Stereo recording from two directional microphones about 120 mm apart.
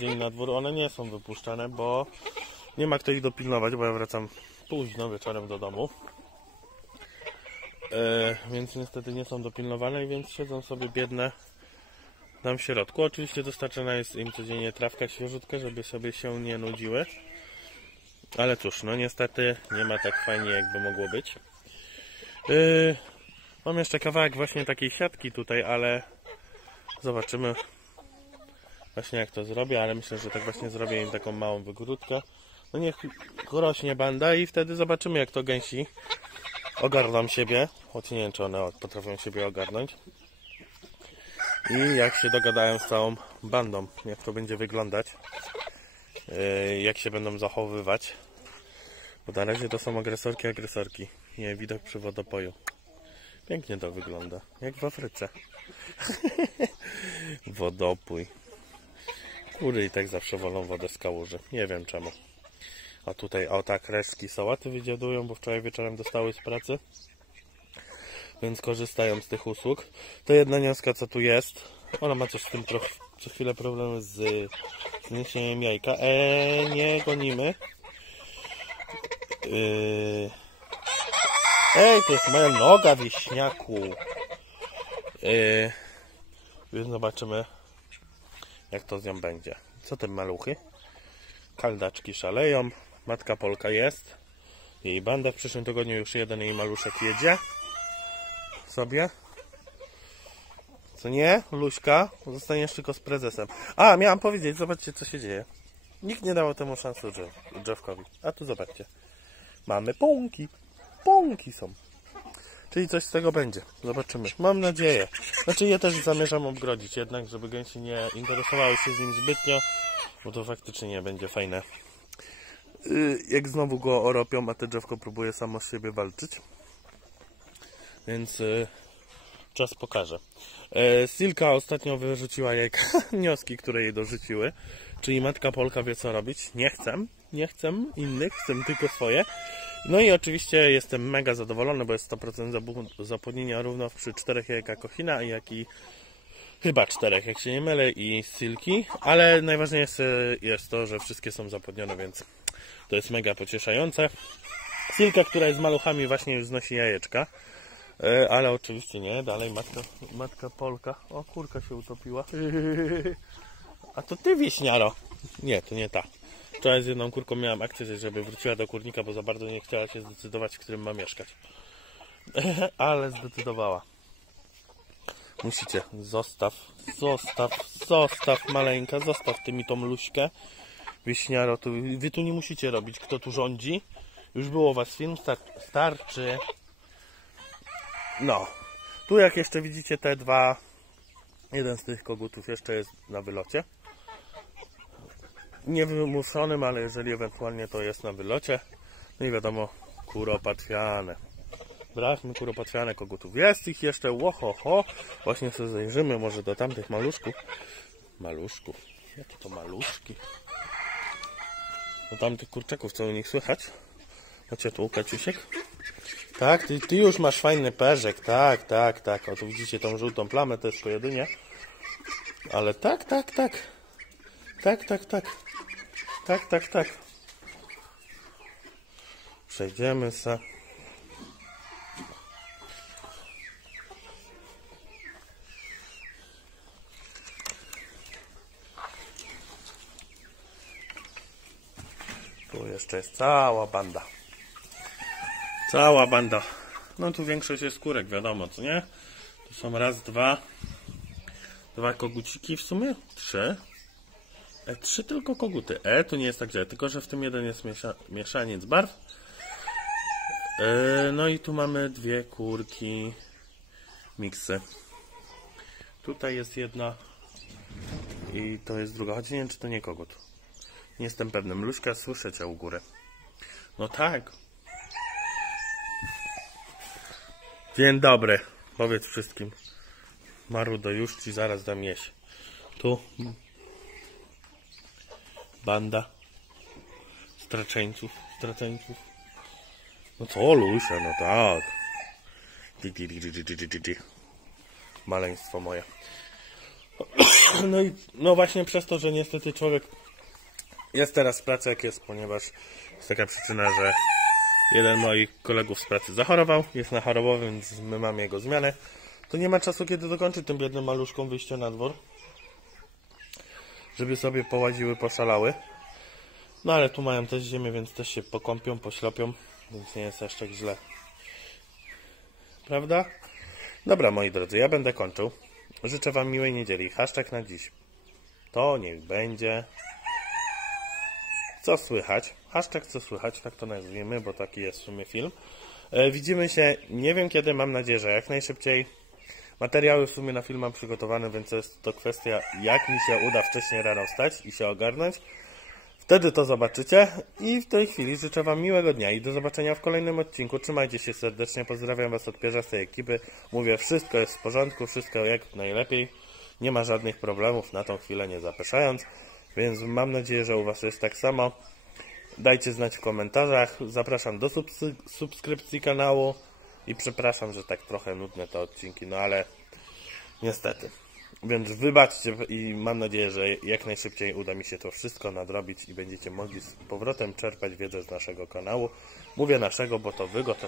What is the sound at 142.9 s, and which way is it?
Speech, 35° left (ahead or behind).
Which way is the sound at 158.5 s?
50° left (ahead or behind).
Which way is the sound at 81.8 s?
90° left.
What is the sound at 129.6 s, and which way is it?
Speech, 60° left (ahead or behind).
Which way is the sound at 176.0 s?
45° left (ahead or behind).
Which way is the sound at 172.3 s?
45° left (ahead or behind).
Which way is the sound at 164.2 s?
75° left (ahead or behind).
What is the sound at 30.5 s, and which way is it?
A man's voice, 20° left (ahead or behind).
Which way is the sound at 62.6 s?
45° left (ahead or behind).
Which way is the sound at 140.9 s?
25° left (ahead or behind).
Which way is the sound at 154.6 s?
90° left.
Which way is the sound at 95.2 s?
45° left (ahead or behind).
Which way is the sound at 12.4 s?
25° left (ahead or behind).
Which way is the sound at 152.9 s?
55° left (ahead or behind).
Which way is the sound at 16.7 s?
35° left (ahead or behind).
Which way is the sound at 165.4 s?
45° left (ahead or behind).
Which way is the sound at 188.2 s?
25° left (ahead or behind).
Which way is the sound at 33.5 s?
45° left (ahead or behind).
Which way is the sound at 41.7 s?
20° left (ahead or behind).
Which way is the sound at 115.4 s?
35° left (ahead or behind).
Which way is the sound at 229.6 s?
20° left (ahead or behind).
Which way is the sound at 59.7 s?
35° left (ahead or behind).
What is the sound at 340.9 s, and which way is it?
A man's voice, 25° left (ahead or behind).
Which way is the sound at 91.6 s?
40° left (ahead or behind).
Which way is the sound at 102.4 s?
30° left (ahead or behind).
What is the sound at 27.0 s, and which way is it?
A man's voice, 20° left (ahead or behind).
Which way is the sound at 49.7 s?
20° left (ahead or behind).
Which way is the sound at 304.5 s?
40° left (ahead or behind).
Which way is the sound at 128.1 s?
35° left (ahead or behind).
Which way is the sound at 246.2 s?
25° left (ahead or behind).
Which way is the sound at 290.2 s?
45° left (ahead or behind).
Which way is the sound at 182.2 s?
90° left.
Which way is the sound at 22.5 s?
35° left (ahead or behind).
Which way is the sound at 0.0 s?
50° left (ahead or behind).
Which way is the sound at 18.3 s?
35° left (ahead or behind).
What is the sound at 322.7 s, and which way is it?
Speech, 40° left (ahead or behind).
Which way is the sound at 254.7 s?
55° left (ahead or behind).